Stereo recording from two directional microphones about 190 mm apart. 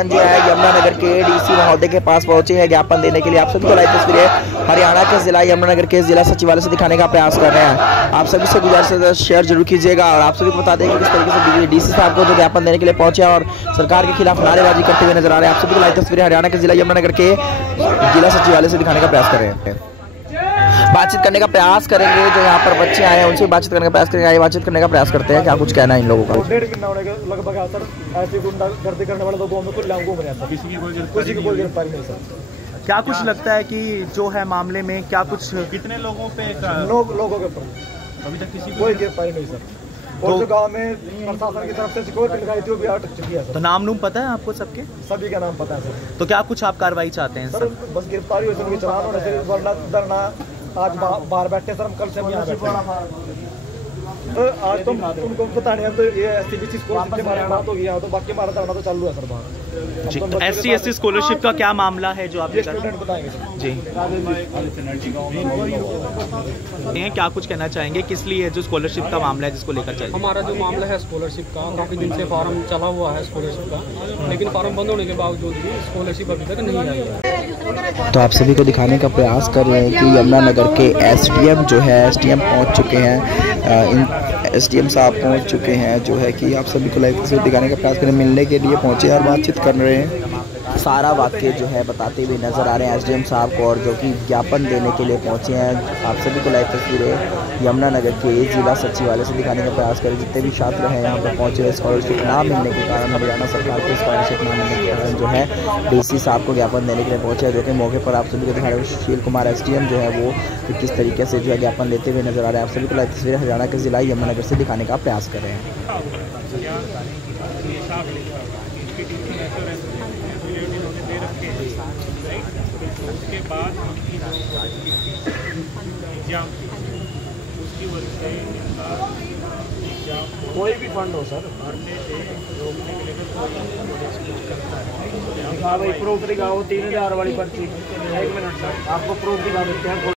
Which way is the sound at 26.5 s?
15° right (ahead or behind).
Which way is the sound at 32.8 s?
15° right (ahead or behind).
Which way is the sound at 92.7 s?
20° left (ahead or behind).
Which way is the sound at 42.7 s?
20° right (ahead or behind).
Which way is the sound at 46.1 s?
20° right (ahead or behind).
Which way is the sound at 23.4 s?
20° left (ahead or behind).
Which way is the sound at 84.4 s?
40° left (ahead or behind).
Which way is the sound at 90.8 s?
20° left (ahead or behind).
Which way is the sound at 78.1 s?
30° left (ahead or behind).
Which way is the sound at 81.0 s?
45° left (ahead or behind).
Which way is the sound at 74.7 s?
25° right (ahead or behind).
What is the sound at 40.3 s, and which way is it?
Speech, 20° right (ahead or behind).